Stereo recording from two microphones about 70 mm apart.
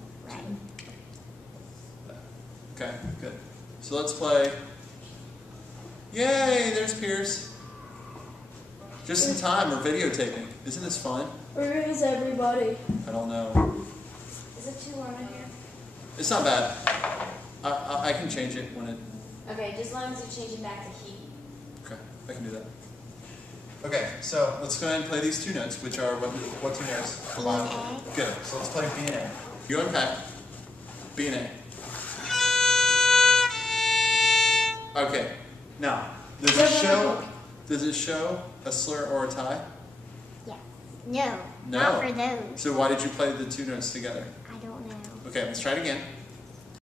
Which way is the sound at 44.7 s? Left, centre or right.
Centre.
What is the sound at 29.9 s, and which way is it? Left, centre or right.
A woman's voice, centre.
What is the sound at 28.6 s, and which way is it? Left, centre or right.
Speech, centre.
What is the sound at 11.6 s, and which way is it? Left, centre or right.
A woman's voice, left.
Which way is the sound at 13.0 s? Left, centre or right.
Centre.